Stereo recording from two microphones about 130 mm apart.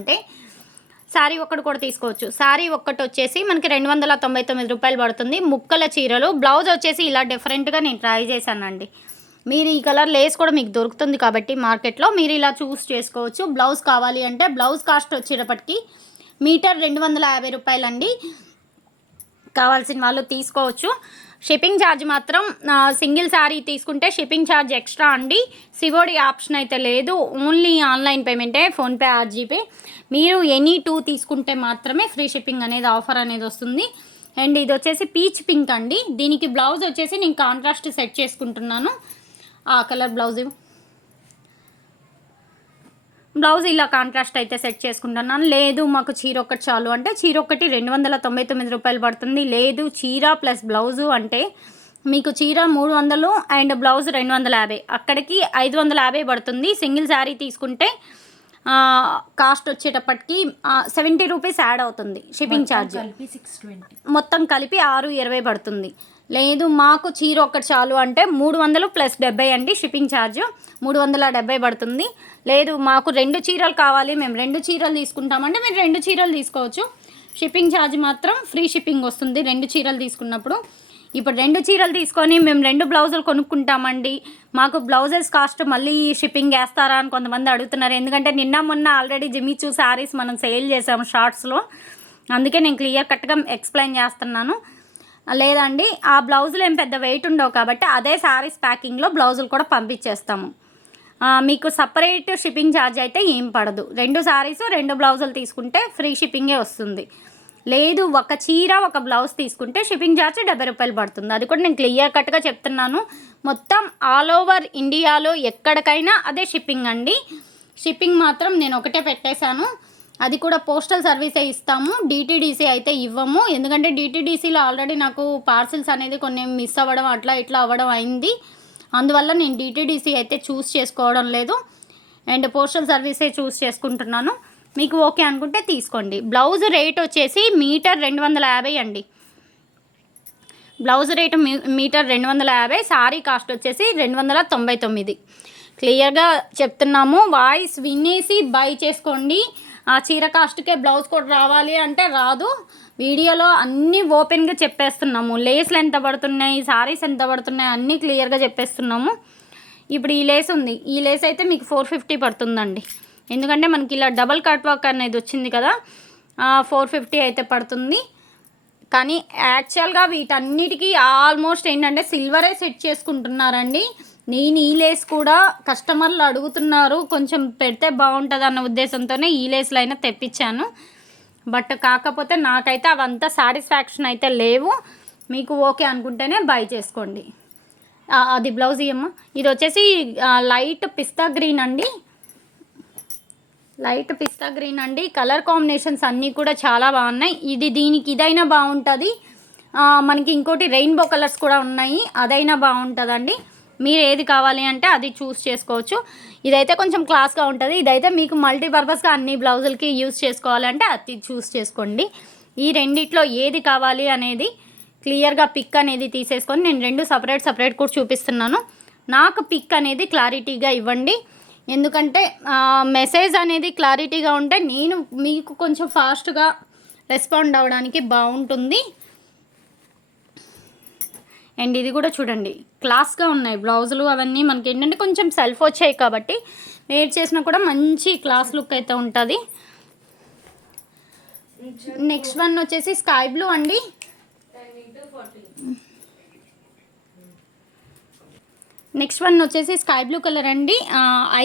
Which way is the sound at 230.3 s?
30° left (ahead or behind).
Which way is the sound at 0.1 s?
20° left (ahead or behind).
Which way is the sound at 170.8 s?
10° left (ahead or behind).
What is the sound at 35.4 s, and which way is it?
A woman's voice, 25° left (ahead or behind).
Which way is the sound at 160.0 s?
15° left (ahead or behind).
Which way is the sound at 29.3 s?
35° right (ahead or behind).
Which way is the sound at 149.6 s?
15° left (ahead or behind).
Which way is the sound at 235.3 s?
10° left (ahead or behind).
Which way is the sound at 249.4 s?
35° left (ahead or behind).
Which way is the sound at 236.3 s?
15° left (ahead or behind).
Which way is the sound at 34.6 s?
20° left (ahead or behind).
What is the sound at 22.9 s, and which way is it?
A woman's voice, 15° left (ahead or behind).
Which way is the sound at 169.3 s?
15° left (ahead or behind).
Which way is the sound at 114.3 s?
5° left (ahead or behind).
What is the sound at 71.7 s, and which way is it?
Speech, 15° right (ahead or behind).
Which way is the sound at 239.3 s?
5° right (ahead or behind).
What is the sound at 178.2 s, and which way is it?
A woman's voice, centre (ahead or behind).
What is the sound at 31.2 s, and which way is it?
A woman's voice, 40° left (ahead or behind).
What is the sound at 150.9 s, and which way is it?
A woman's voice, 90° left.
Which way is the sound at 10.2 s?
5° right (ahead or behind).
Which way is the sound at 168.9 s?
Centre (ahead or behind).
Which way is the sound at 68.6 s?
10° left (ahead or behind).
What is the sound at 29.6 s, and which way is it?
Speech, 15° right (ahead or behind).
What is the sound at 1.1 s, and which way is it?
A woman's voice, 10° left (ahead or behind).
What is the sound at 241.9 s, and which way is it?
A woman's voice, 25° left (ahead or behind).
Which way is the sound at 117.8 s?
40° left (ahead or behind).